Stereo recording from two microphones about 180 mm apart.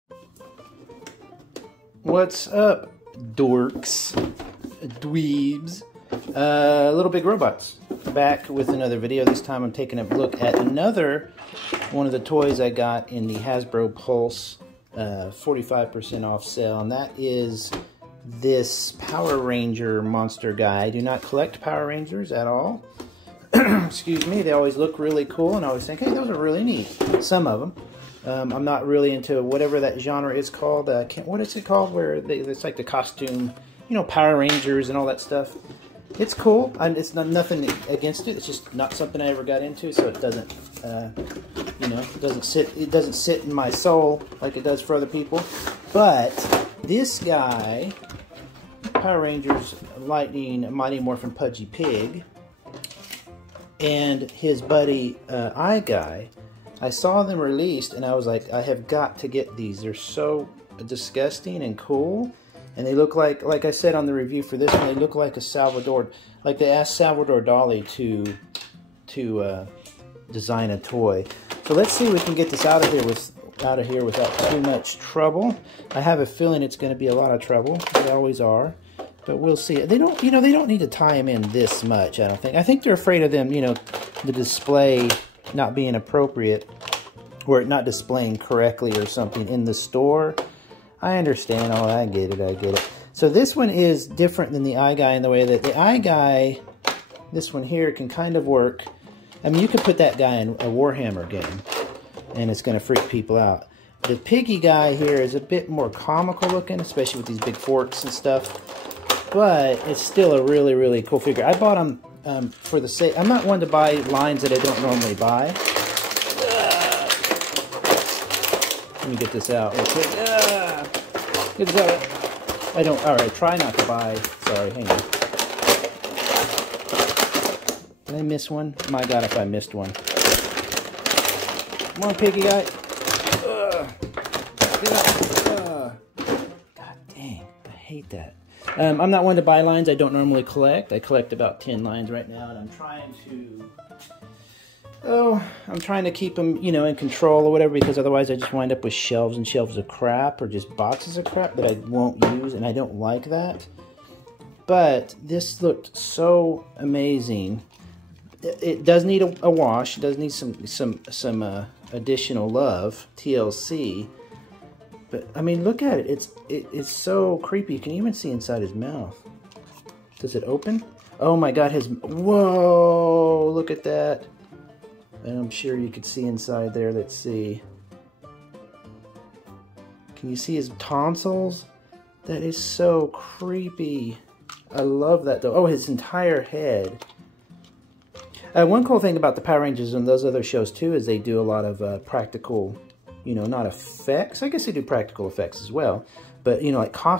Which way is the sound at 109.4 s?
10° right (ahead or behind).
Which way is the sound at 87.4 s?
15° left (ahead or behind).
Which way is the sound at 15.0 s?
10° left (ahead or behind).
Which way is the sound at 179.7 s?
5° left (ahead or behind).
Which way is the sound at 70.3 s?
10° left (ahead or behind).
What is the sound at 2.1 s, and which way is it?
Speech, 5° left (ahead or behind).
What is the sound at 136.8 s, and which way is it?
Music, 10° left (ahead or behind).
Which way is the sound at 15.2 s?
35° left (ahead or behind).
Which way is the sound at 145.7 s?
Centre (ahead or behind).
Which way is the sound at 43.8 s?
20° left (ahead or behind).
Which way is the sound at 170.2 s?
10° left (ahead or behind).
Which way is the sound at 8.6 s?
Centre (ahead or behind).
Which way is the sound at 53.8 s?
35° left (ahead or behind).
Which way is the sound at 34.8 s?
5° left (ahead or behind).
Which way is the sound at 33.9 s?
5° right (ahead or behind).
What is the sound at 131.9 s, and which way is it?
Speech, 10° left (ahead or behind).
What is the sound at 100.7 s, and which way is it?
Speech, 10° left (ahead or behind).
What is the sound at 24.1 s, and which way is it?
Speech, 10° right (ahead or behind).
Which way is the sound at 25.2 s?
5° left (ahead or behind).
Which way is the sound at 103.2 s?
45° left (ahead or behind).